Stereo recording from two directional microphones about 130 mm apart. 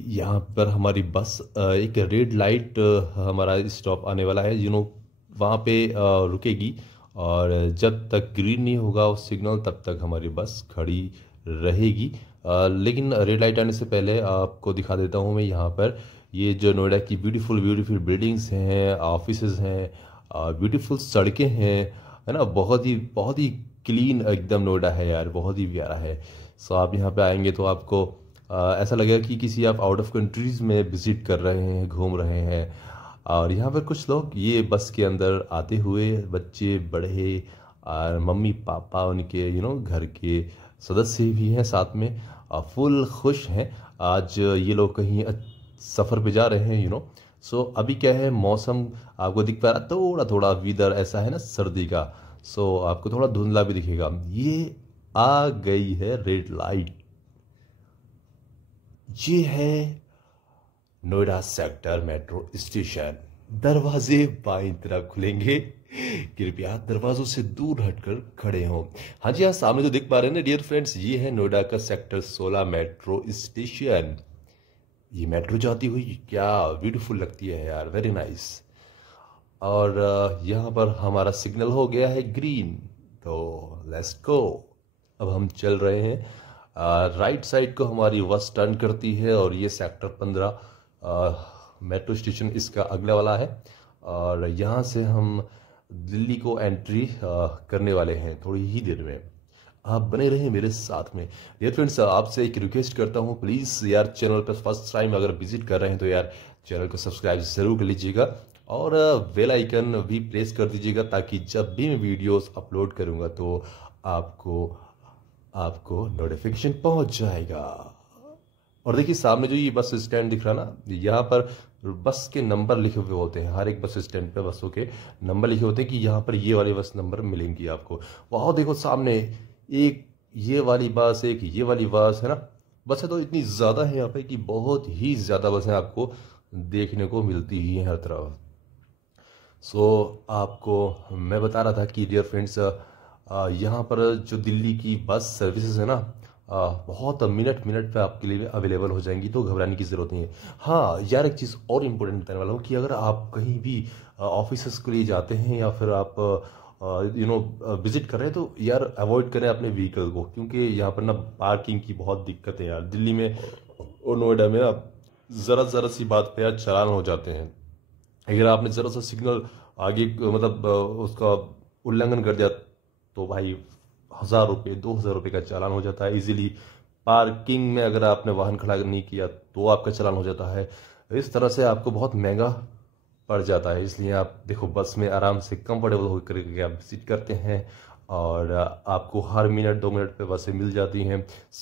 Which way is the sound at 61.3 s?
40° left (ahead or behind).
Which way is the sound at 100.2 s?
40° left (ahead or behind).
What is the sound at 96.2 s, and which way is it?
Speech, 35° left (ahead or behind).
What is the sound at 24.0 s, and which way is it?
Speech, 35° left (ahead or behind).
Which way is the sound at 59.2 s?
40° left (ahead or behind).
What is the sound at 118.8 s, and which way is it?
Speech, 35° left (ahead or behind).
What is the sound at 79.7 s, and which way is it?
Speech, 35° left (ahead or behind).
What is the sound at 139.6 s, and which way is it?
Speech, 30° left (ahead or behind).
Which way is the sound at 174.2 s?
30° left (ahead or behind).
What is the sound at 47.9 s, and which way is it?
Speech, 30° left (ahead or behind).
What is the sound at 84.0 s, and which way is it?
Speech, 40° left (ahead or behind).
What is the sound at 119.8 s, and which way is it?
Speech, 30° left (ahead or behind).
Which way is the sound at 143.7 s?
30° left (ahead or behind).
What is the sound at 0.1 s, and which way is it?
A man's voice, 45° left (ahead or behind).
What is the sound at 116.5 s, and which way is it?
Speech, 35° left (ahead or behind).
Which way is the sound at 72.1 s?
50° left (ahead or behind).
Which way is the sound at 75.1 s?
40° left (ahead or behind).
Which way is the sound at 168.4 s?
35° left (ahead or behind).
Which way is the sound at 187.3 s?
25° left (ahead or behind).